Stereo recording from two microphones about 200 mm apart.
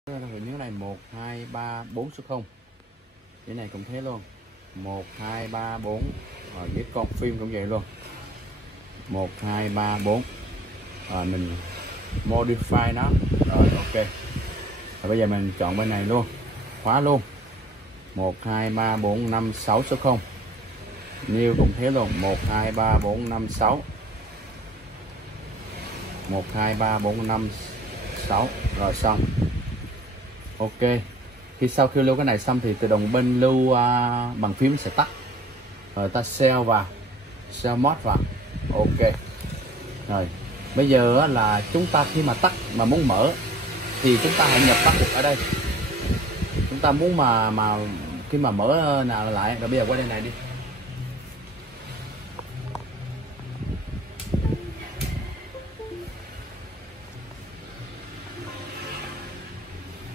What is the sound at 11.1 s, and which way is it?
Speech, 40° right (ahead or behind).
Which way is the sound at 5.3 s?
35° right (ahead or behind).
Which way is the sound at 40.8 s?
45° right (ahead or behind).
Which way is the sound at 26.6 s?
40° right (ahead or behind).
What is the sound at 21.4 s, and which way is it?
Speech, 40° right (ahead or behind).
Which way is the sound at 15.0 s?
40° right (ahead or behind).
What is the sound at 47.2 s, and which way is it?
Speech, 45° right (ahead or behind).